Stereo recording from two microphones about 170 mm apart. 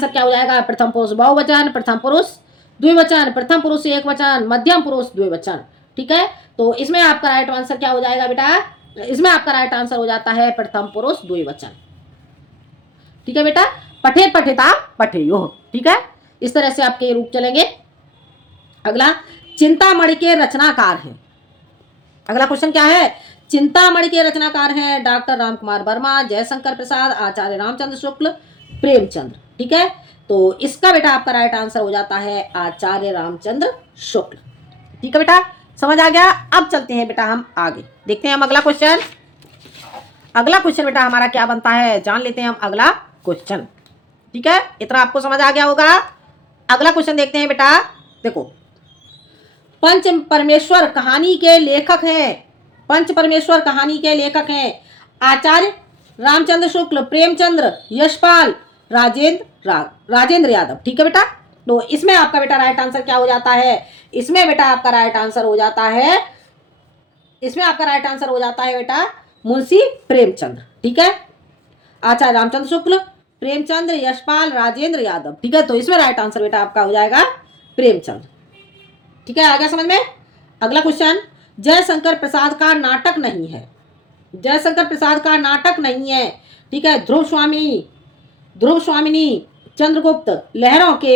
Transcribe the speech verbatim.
क्या हो जाएगा? प्रथम पुरुष बहुवचन, प्रथम पुरुष द्विवचन, प्रथम पुरुष एक वचन, मध्यम पुरुष द्विवचन। ठीक है, तो इसमें आपका राइट आंसर क्या हो जाएगा बेटा? इसमें आपका राइट आंसर हो जाता है प्रथम पुरुष द्विवचन। ठीक है बेटा, पठे पठिता पठेयो। ठीक है, इस तरह से आपके रूप चलेंगे। अगला, चिंतामणि के रचनाकार हैं। अगला क्वेश्चन क्या है? चिंतामणि के रचनाकार हैं डॉक्टर रामकुमार वर्मा, जयशंकर प्रसाद, आचार्य रामचंद्र शुक्ल, प्रेमचंद्र। ठीक है, तो इसका बेटा आपका राइट आंसर हो जाता है आचार्य रामचंद्र शुक्ल। ठीक है बेटा, समझ आ गया। अब चलते हैं बेटा हम आगे, देखते हैं हम अगला क्वेश्चन। अगला क्वेश्चन बेटा हमारा क्या बनता है, जान लेते हैं हम अगला क्वेश्चन। ठीक है, इतना आपको समझ आ गया होगा। अगला क्वेश्चन देखते हैं बेटा। देखो, पंच परमेश्वर कहानी के लेखक हैं, पंच परमेश्वर कहानी के लेखक हैं आचार्य रामचंद्र शुक्ल, प्रेमचंद्र, यशपाल, राजेंद्र रा, राजेंद्र यादव। ठीक है बेटा, तो इसमें आपका बेटा राइट आंसर क्या हो जाता है? इसमें बेटा आपका राइट आंसर हो जाता है इसमें आपका राइट आंसर हो जाता है बेटा मुंशी प्रेमचंद्र। ठीक है, आचार्य रामचंद्र शुक्ल, प्रेमचंद्र, यशपाल, राजेंद्र यादव। ठीक है, तो इसमें राइट आंसर बेटा आपका हो जाएगा प्रेमचंद्र। ठीक है, आ गया समझ में। अगला क्वेश्चन, जयशंकर प्रसाद का नाटक नहीं है, जयशंकर प्रसाद का नाटक नहीं है। ठीक है, ध्रुव स्वामी, ध्रुव स्वामिनी, चंद्रगुप्त, लहरों के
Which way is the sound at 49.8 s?
30° left (ahead or behind).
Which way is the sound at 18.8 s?
30° left (ahead or behind).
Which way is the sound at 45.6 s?
5° left (ahead or behind).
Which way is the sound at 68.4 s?
30° left (ahead or behind).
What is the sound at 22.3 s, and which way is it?
A woman's voice, 20° left (ahead or behind).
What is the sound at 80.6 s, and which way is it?
Speech, 35° left (ahead or behind).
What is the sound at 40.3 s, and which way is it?
A woman's voice, 10° left (ahead or behind).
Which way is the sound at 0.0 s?
30° left (ahead or behind).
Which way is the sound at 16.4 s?
25° left (ahead or behind).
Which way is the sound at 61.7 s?
35° left (ahead or behind).